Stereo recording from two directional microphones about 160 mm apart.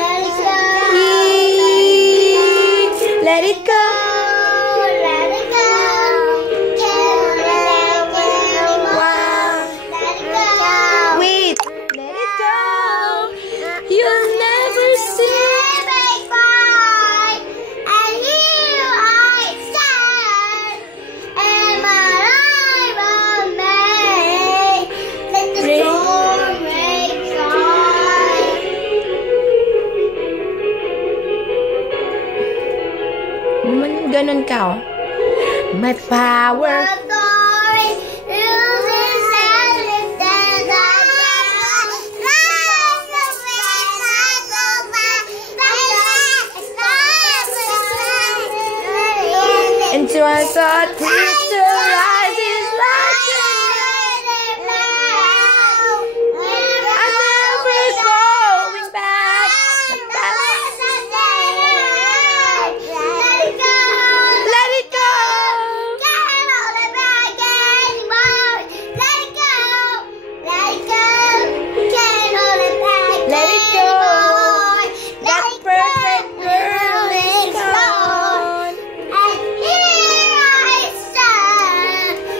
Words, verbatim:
Let it go. Let it go. Can't let it anymore. Let it go. Wait. Let it go. You'll never see me cry. And here I stand. And my life on me. Let the storm rage on. Man, ganun ka oh. My power. Into I thought crystallizes like a I'm never going back. Let it go. Can't hold it back anymore. Let it go. Let it go. Can't hold it back. Let it go. That perfect girl is gone.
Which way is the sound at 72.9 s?
20° left (ahead or behind).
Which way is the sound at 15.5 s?
15° left (ahead or behind).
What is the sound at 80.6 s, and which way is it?
Child singing, 15° left (ahead or behind).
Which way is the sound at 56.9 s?
10° left (ahead or behind).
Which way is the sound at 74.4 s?
25° left (ahead or behind).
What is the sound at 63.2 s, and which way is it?
Child singing, 10° left (ahead or behind).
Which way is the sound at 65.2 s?
20° left (ahead or behind).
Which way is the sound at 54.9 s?
10° left (ahead or behind).